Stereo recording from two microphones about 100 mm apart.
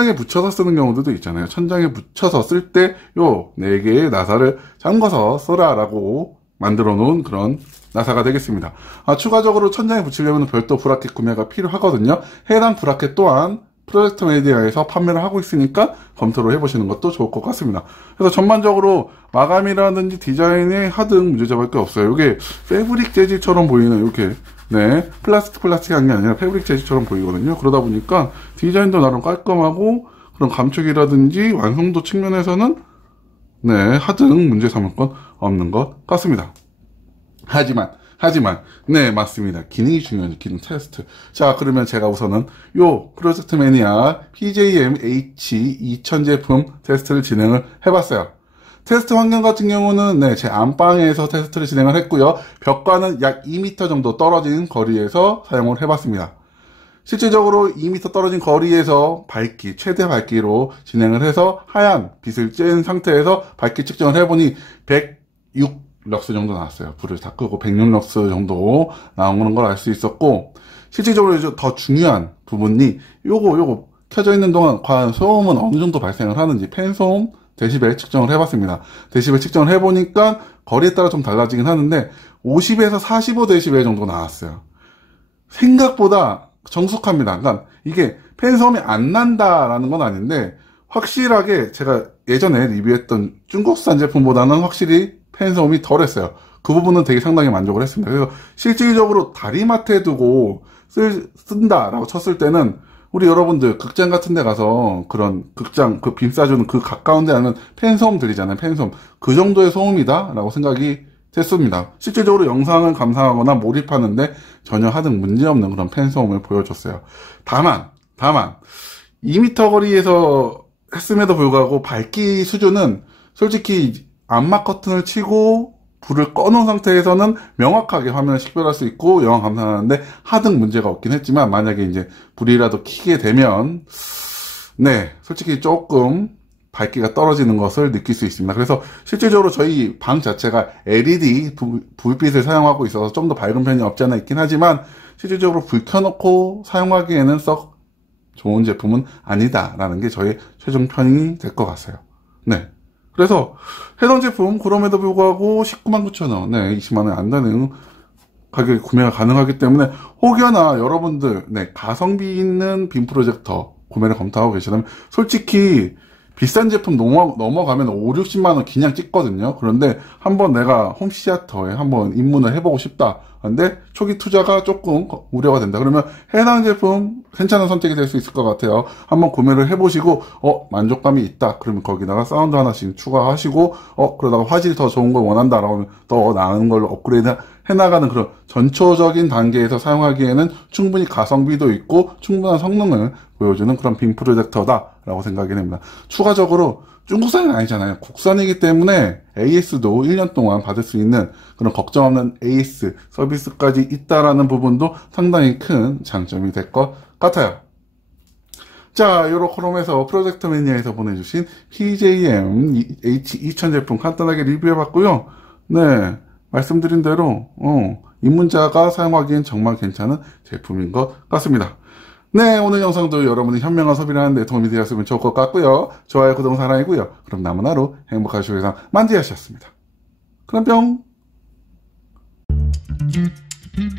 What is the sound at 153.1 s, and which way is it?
Speech, 15° right (ahead or behind).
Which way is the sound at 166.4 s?
30° right (ahead or behind).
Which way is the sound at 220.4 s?
20° right (ahead or behind).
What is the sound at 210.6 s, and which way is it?
Speech, 35° right (ahead or behind).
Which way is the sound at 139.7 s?
45° right (ahead or behind).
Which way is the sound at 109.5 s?
45° right (ahead or behind).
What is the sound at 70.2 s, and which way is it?
Speech, 40° right (ahead or behind).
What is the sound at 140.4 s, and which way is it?
Speech, 40° right (ahead or behind).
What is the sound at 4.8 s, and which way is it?
Speech, 40° right (ahead or behind).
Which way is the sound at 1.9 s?
35° right (ahead or behind).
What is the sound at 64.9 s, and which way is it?
Speech, 25° right (ahead or behind).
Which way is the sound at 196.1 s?
45° right (ahead or behind).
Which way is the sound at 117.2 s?
25° right (ahead or behind).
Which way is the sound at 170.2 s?
25° right (ahead or behind).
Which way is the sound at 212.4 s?
55° right (ahead or behind).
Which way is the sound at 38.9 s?
20° right (ahead or behind).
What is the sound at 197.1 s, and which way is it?
Speech, 60° right (ahead or behind).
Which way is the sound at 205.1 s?
45° right (ahead or behind).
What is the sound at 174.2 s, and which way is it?
Speech, 45° right (ahead or behind).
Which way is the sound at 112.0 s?
25° right (ahead or behind).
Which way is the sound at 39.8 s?
55° right (ahead or behind).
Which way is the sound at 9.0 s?
45° right (ahead or behind).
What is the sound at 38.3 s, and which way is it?
Speech, 30° right (ahead or behind).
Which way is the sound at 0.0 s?
35° right (ahead or behind).